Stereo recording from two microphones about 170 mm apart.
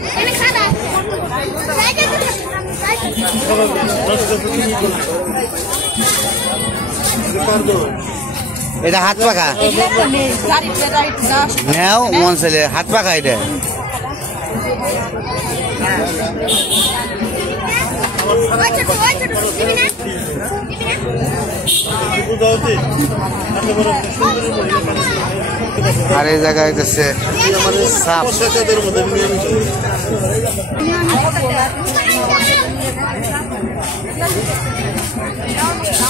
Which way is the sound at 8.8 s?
15° right (ahead or behind).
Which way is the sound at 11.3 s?
10° right (ahead or behind).